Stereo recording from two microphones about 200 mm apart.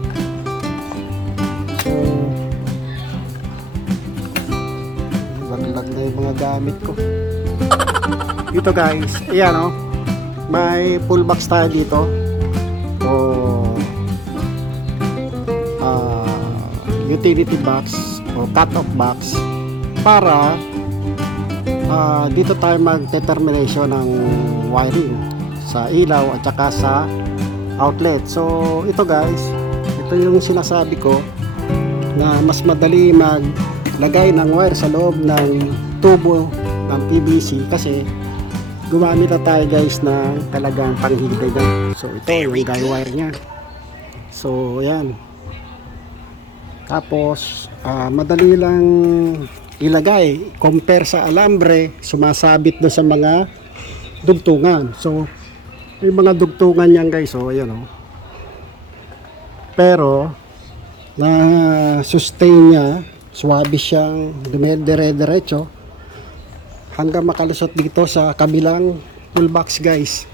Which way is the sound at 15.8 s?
25° right (ahead or behind).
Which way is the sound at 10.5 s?
10° right (ahead or behind).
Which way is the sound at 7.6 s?
Centre (ahead or behind).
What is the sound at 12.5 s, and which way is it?
Music, centre (ahead or behind).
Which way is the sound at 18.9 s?
25° right (ahead or behind).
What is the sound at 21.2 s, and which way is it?
Music, centre (ahead or behind).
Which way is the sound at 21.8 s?
25° right (ahead or behind).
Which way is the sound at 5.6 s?
20° right (ahead or behind).